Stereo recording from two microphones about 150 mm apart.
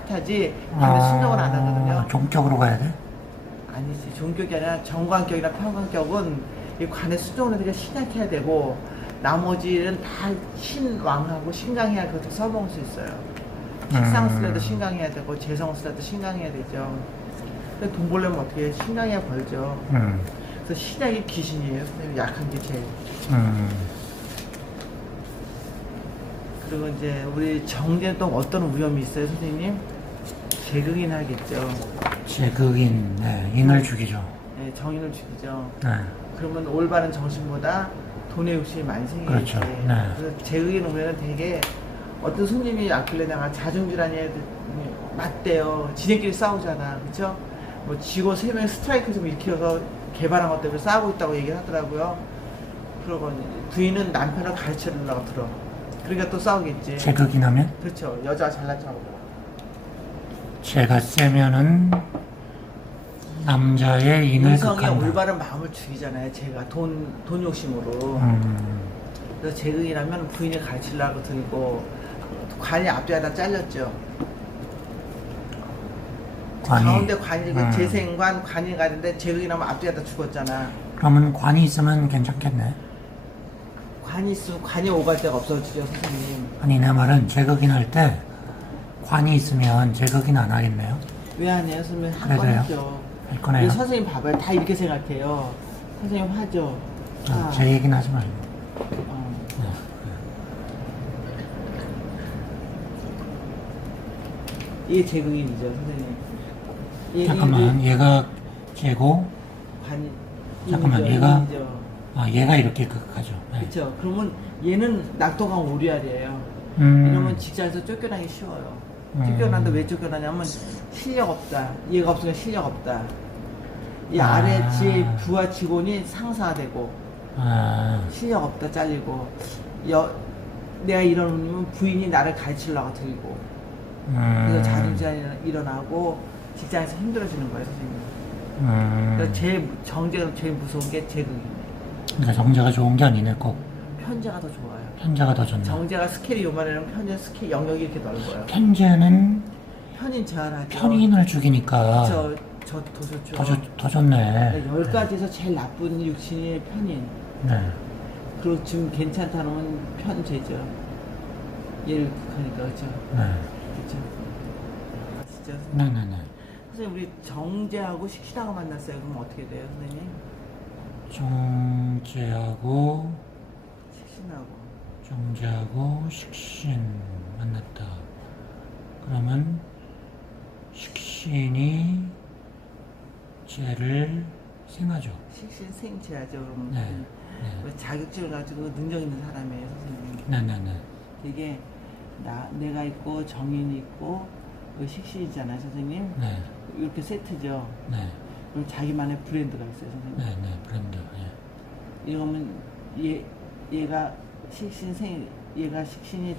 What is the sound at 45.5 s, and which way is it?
A man's voice, 5° left (ahead or behind).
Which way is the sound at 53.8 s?
10° left (ahead or behind).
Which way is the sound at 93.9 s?
35° left (ahead or behind).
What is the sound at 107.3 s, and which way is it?
Speech, 35° left (ahead or behind).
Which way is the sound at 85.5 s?
35° right (ahead or behind).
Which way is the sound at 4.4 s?
10° left (ahead or behind).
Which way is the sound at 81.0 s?
20° left (ahead or behind).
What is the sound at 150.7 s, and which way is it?
Speech, 40° left (ahead or behind).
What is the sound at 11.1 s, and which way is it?
A woman's voice, 5° left (ahead or behind).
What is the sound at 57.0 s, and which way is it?
Speech, 20° left (ahead or behind).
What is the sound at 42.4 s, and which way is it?
Speech, 10° left (ahead or behind).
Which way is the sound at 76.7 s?
15° left (ahead or behind).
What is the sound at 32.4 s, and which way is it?
Speech, 20° left (ahead or behind).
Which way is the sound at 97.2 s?
20° left (ahead or behind).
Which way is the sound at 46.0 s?
5° left (ahead or behind).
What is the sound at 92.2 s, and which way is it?
Speech, 20° left (ahead or behind).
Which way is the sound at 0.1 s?
5° left (ahead or behind).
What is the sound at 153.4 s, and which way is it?
Speech, 35° left (ahead or behind).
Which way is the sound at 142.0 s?
30° left (ahead or behind).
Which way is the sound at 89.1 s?
15° left (ahead or behind).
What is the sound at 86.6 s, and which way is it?
Speech, 15° left (ahead or behind).